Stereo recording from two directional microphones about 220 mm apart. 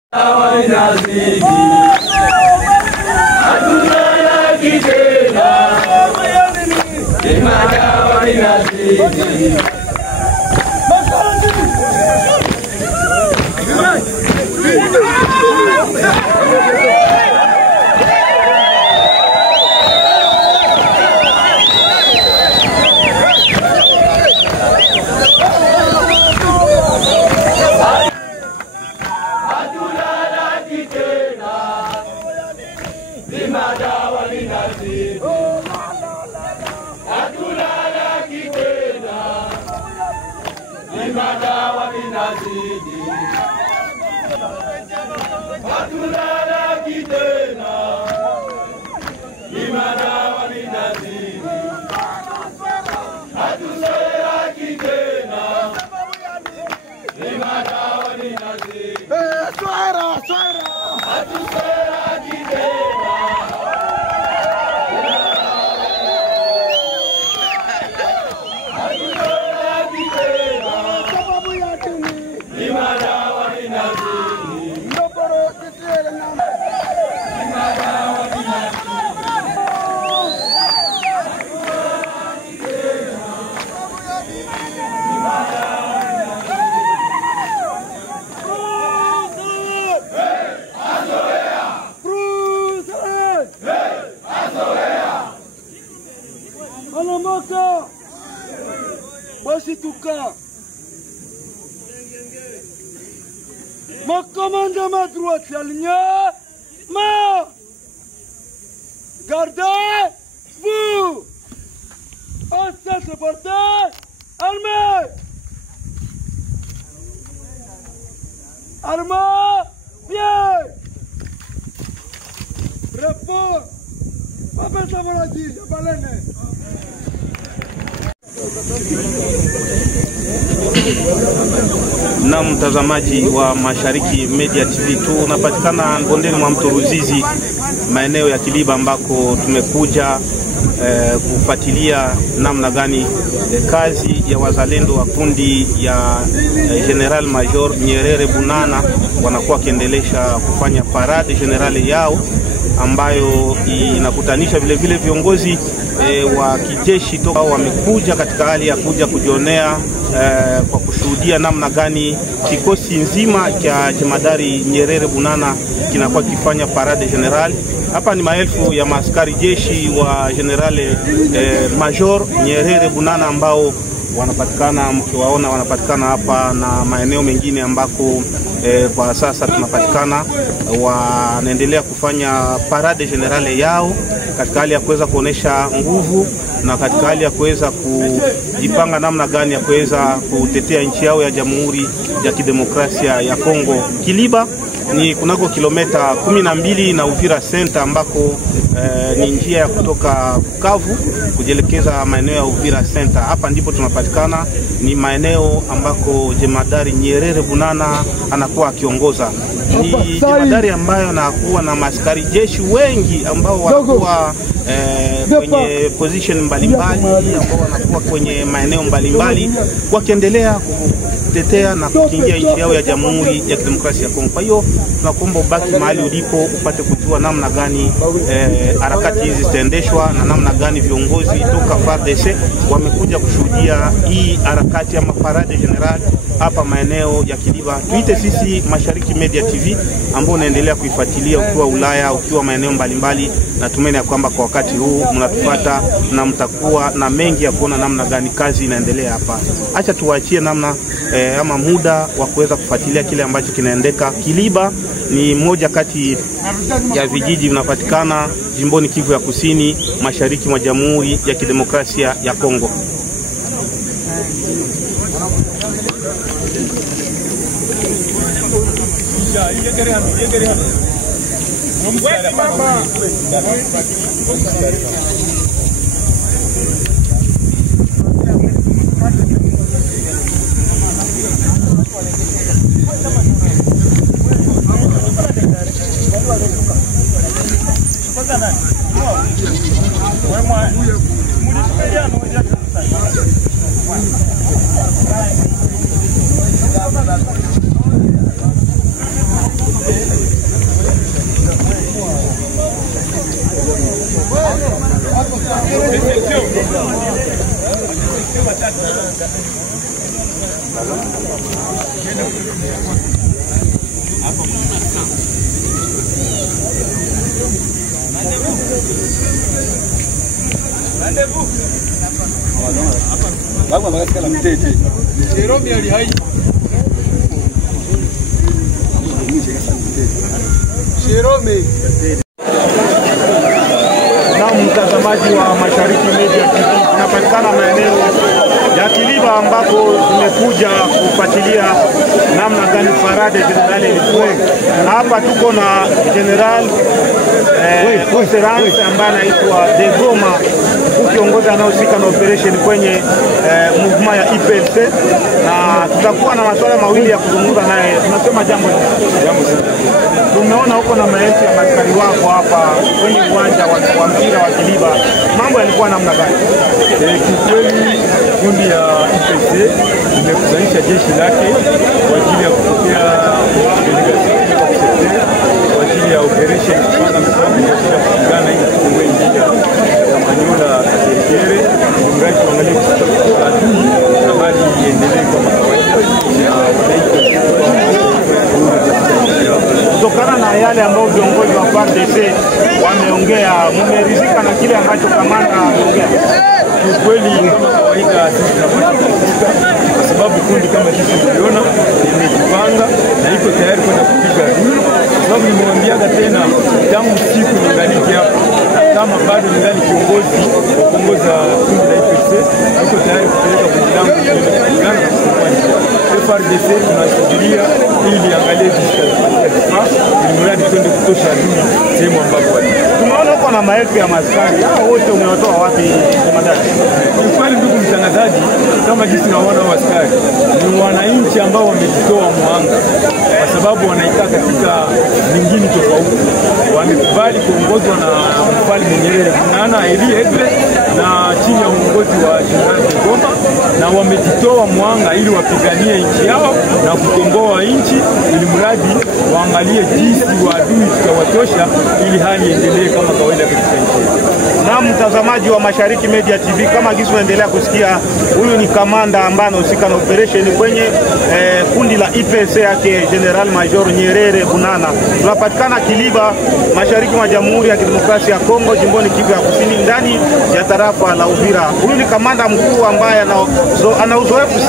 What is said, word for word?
Mon commandement droite la ligne, mais gardez-vous au centre porté armé, arme, pied, repos, pas besoin de la dire, je pas l'aimer. Na mtazamaji wa Mashariki Media T V, tunapatikana bondeni mwa mto Ruzizi, maeneo ya Kiliba, ambako tumekuja eh, kufuatilia namna gani eh, kazi ya wazalendo wa kundi ya eh, General Major Nyerere Bunana wanakuwa kiendelesha kufanya parade generale yao, ambayo inakutanisha vile vile viongozi E, wa kijeshi toka wamekuja katika hali ya kuja kujionea e, kwa kushuhudia namna gani kikosi nzima cha jemadari Nyerere Bunana kinakuwa kifanya parade general. Hapa ni maelfu ya maaskari jeshi wa General e, Major Nyerere Bunana ambao wanapatikana, mkiwaona wanapatikana hapa na maeneo mengine ambako e, kwa sasa tunapatikana, wanaendelea kufanya parade generale yao katika hali ya kuweza kuonesha nguvu na katika hali ya kuweza kujipanga namna gani ya kuweza kutetea nchi yao ya Jamhuri ya Kidemokrasia ya Kongo. Kiliba ni kunako kilomita kumi na mbili na Uvira Center, ambako eh, ni njia ya kutoka Bukavu kujelekeza maeneo ya Uvira Center. Hapa ndipo tunapatikana, ni maeneo ambako jemadari Nyerere Bunana anakuwa akiongoza. Ni jemadari ambayo anakuwa na maaskari jeshi wengi ambao wanakuwa eh, kwenye position mbalimbali, ambao wanakuwa kwenye maeneo mbalimbali wakiendelea kutetea na kukingia nchi yao ya Jamhuri ya Kidemokrasia ya Kongo. Kwa hiyo tunakuomba ubaki mahali ulipo upate kujua namna gani harakati eh, hizi zitaendeshwa na namna gani viongozi toka F A R D C wamekuja kushuhudia hii harakati ya parade general hapa maeneo ya Kiliba. Tuite sisi Mashariki Media T V ambao unaendelea kuifuatilia ukiwa Ulaya, ukiwa maeneo mbalimbali, na tumaini ya kwamba kwa wakati huu mnatufuata na mtakuwa na mengi ya kuona namna gani kazi inaendelea hapa. Acha tuwaachie namna eh, ama muda wa kuweza kufuatilia kile ambacho kinaendeka. Kiliba ni moja kati ya vijiji vinapatikana jimboni Kivu ya Kusini, mashariki mwa Jamhuri ya Kidemokrasia ya Kongo. Bagwa bagasikala mtete. Jeromi ali hai. Jeromi. Na mtazamaji wa Mashariki Media T V, tunapatikana maeneo ya Kiliba ambapo tumekuja kufuatilia namna gani parade general ilikuwa. Hapa tuko na General eh, Conference ambaye anaitwa De Goma, kiongozi anaohusika na operation kwenye eh, movement ya I P L C, na tutakuwa na masuala mawili ya kuzungumza naye. Tunasema jambo jambo tumeona huko na maelfu ya maskari wako hapa kwenye uwanja wa, wa mpira wa Kiliba. Mambo yalikuwa namna gani? Eh, kikweli kundi ya I P L C imekusanyisha jeshi lake kwa ajili ya kupokea delegation kwa ajili ya operation kufanya msaada ya kupigana ili kuongoza njia ya Manyola Serikere, mradi tuangalie kwa adui na hali iendelee kama kawaida ya wananchi kutokana na yale ambayo viongozi wa F A R D C wameongea. Mmeridhika na kile ambacho kamanda ameongea? Kweli kama kawaida sisi tunapata kuridhika kwa sababu kundi kama sisi tuliona imejipanga na iko tayari kwenda kupiga adui, kwa sababu nimemwambiaga tena tangu siku ningaliki hapa kama bado ningali kiongozi wa kuongoza kundi la I P L C, iko tayari kupeleka kundi langu kupigana na F A R D C. Tunasubiria ili angalie jinsi mradi twende kutosha adui sehemu ambapo wali. Tumeona uko na maelfu ya maskari, hao wote umewatoa wapi madada? Kweli ndugu mtangazaji, kama jinsi naona maskari ni wananchi ambao wamejitoa muhanga kwa sababu wanaikaa katika mingine tofauti, wamekubali kuongozwa na Mfalme Nyerere Nana Eliedre na chini ya uongozi wa General De Goma, na wamejitoa muhanga ili wapiganie nchi yao na kukomboa nchi, ili mradi waangalie jinsi wa adui tutawatosha ili hali endelee kama kawaida katika nchi. Na mtazamaji wa Mashariki Media T V, kama gisi unaendelea kusikia, huyu ni kamanda ambaye anahusika na operation kwenye eh, kundi la I P L C yake General Major Nyerere Bunana. Tunapatikana Kiliba, mashariki mwa Jamhuri ya Kidemokrasia ya Kongo, jimboni Kivu ya Kusini, ndani ya tarafa la Uvira. Huyu ni kamanda mkuu ambaye ana ana uzoefu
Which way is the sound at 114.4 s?
5° left (ahead or behind).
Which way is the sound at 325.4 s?
45° left (ahead or behind).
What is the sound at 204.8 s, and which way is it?
Speech, centre (ahead or behind).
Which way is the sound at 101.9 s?
35° left (ahead or behind).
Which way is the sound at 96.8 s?
25° left (ahead or behind).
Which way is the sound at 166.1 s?
Centre (ahead or behind).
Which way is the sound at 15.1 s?
Centre (ahead or behind).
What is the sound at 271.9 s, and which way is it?
Speech, 30° right (ahead or behind).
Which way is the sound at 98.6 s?
45° left (ahead or behind).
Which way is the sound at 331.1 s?
20° left (ahead or behind).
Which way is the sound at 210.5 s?
Centre (ahead or behind).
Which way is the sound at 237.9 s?
Centre (ahead or behind).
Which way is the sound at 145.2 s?
Centre (ahead or behind).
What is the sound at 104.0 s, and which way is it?
Speech, centre (ahead or behind).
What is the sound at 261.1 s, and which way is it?
Speech, centre (ahead or behind).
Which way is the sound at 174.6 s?
Centre (ahead or behind).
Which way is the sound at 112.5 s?
50° left (ahead or behind).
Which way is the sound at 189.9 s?
Centre (ahead or behind).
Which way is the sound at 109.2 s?
5° right (ahead or behind).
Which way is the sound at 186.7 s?
Centre (ahead or behind).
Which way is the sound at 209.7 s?
30° left (ahead or behind).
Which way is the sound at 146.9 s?
Centre (ahead or behind).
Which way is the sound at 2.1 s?
10° left (ahead or behind).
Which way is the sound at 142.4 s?
Centre (ahead or behind).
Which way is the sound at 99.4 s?
10° left (ahead or behind).